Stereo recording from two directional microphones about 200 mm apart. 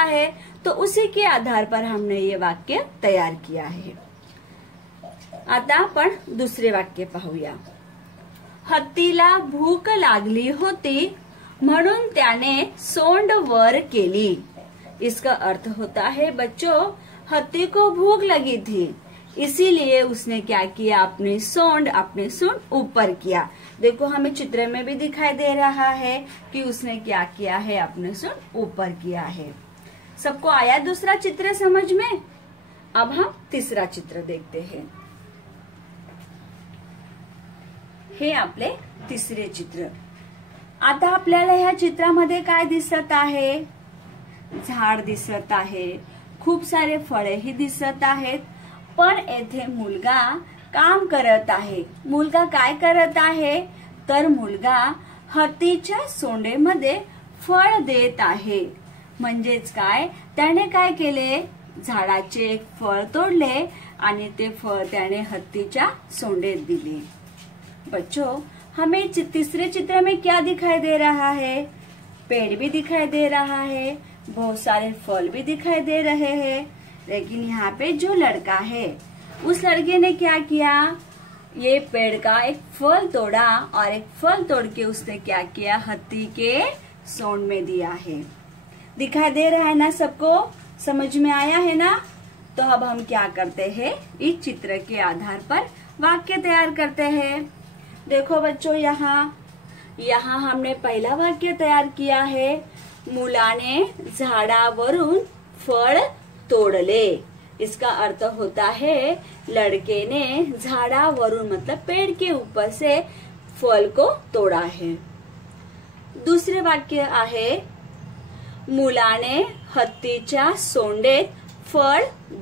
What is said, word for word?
है, तो उसी के आधार पर हमने ये वाक्य तयार किया आहे। आता आपण दुसरे वाक्य पाहूया। हत्तीला भूक लागली होती म्हणून त्याने सोंड वर केली। इसका अर्थ होता है बच्चों, हत्ती को भूख लगी थी, इसीलिए उसने क्या किया, अपनी सोंड अपने सूंड ऊपर किया। देखो हमें चित्र में भी दिखाई दे रहा है कि उसने क्या किया है, अपने सूंड ऊपर किया है। सबको आया दूसरा चित्र समझ में? अब हम तीसरा चित्र देखते हैं। हे आपले तिसरे चित्र। आता आपल्याला ह्या चित्रामध्ये काय दिसत आहे? झाड दिसत आहे, खूप सारे फळेही दिसत आहेत, पण येथे मुलगा काम करत आहे। मुलगा काय करत आहे? तर मुलगा हत्तीच्या सोंडेमध्ये फळ देत आहे। म्हणजेच काय, त्याने काय केले, झाडाचे एक फळ तोडले आणि ते फळ त्याने हत्तीच्या सोंडेत दिले। बच्चों, हमें तीसरे चित्र में क्या दिखाई दे रहा है? पेड़ भी दिखाई दे रहा है, बहुत सारे फल भी दिखाई दे रहे हैं, लेकिन यहाँ पे जो लड़का है उस लड़के ने क्या किया, ये पेड़ का एक फल तोड़ा और एक फल तोड़ के उसने क्या किया, हत्ती के सोंड में दिया है। दिखाई दे रहा है ना सबको? समझ में आया है ना? तो अब हम क्या करते हैं, इस चित्र के आधार पर वाक्य तैयार करते हैं। देखो बच्चों, यहाँ यहाँ हमने पहला वाक्य तैयार किया है, मुलाने झाडावरून फळ तोड़ले। इसका अर्थ होता है लड़के ने झाडावरून मतलब पेड़ के ऊपर से फल को तोड़ा है। दूसरे वाक्य आहे, मुलाने हत्तीच्या सोंडेत फळ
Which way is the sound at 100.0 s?
50° left (ahead or behind).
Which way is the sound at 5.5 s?
50° left (ahead or behind).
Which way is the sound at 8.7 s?
50° left (ahead or behind).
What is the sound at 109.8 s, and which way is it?
A woman's voice, 50° left (ahead or behind).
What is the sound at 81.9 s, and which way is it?
Speech, 45° left (ahead or behind).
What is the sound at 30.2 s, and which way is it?
A woman's voice, 50° left (ahead or behind).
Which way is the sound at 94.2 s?
50° left (ahead or behind).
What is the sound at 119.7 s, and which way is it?
A woman's voice, 50° left (ahead or behind).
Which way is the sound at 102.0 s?
40° left (ahead or behind).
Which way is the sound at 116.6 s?
45° left (ahead or behind).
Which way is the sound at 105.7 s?
50° left (ahead or behind).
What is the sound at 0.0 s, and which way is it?
A woman's voice, 55° left (ahead or behind).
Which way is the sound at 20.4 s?
55° left (ahead or behind).